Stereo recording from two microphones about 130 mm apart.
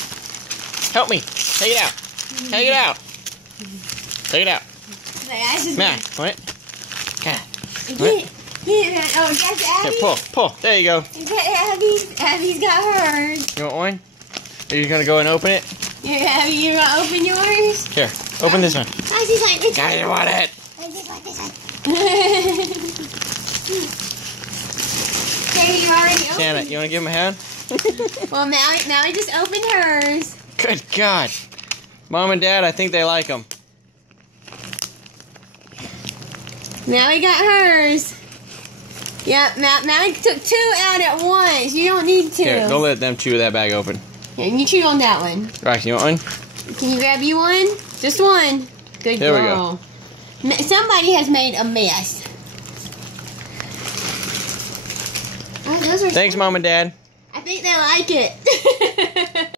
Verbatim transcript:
Help me. Take it out. Take it out. Take it out. Nah, what? God. What? Oh, that's Abby. Here, pull, pull. There you go. Is that Abby's? Abby's got hers. You want one? Are you gonna go and open it? Here, Abby, you wanna open yours? Here, open um, this one. I just like this one. I want it. I just like this one. Okay, you already opened. Santa, you wanna give him a hand? Well, Maui, Maui just opened hers. Good God. Mom and Dad, I think they like them. Maui got hers. Yep, Ma Maui took two out at once. You don't need two. Here, don't let them chew that bag open. Here, you chew on that one. Right, you want one? Can you grab you one? Just one. Good there girl. We go. Somebody has made a mess. Oh, those are Thanks, Mom and Dad. I think they like it.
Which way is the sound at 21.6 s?
20° left (ahead or behind).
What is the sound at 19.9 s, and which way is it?
Speech, 20° left (ahead or behind).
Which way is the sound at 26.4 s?
20° left (ahead or behind).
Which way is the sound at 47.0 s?
65° right (ahead or behind).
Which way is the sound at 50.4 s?
50° right (ahead or behind).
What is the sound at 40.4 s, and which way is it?
A woman's voice, 90° right.